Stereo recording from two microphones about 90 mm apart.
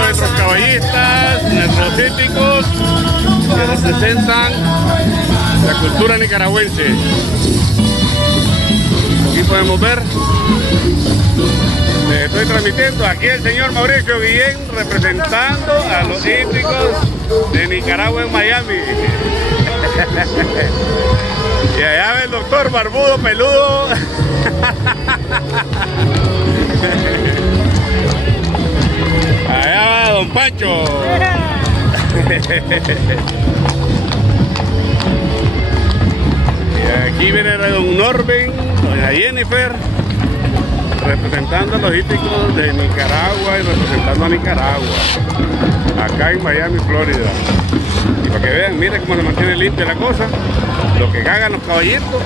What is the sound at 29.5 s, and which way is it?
Sheep, 80° right.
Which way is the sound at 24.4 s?
40° right (ahead or behind).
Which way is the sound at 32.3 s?
35° right (ahead or behind).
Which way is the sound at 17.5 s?
15° right (ahead or behind).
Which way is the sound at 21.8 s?
25° right (ahead or behind).